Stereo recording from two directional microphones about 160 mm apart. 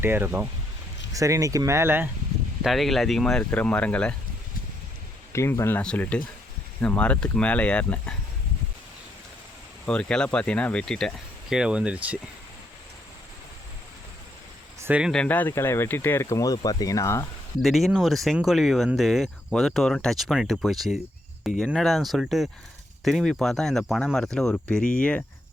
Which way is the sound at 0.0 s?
15° right (ahead or behind).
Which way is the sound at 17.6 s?
Centre (ahead or behind).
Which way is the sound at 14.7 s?
15° right (ahead or behind).